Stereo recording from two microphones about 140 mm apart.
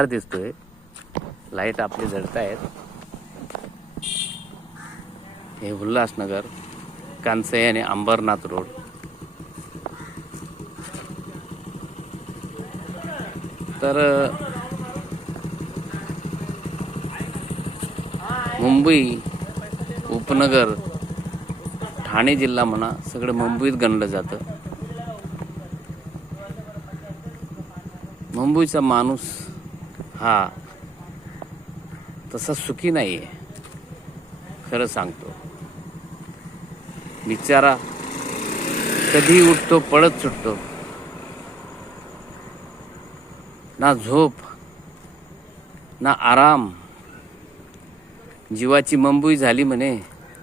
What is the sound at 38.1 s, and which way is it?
Lawn mower, 60° left (ahead or behind).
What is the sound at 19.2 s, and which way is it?
Vehicle, 40° left (ahead or behind).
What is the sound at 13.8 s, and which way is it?
Speech, 50° right (ahead or behind).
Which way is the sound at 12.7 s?
50° left (ahead or behind).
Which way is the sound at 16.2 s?
50° left (ahead or behind).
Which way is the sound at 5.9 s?
10° left (ahead or behind).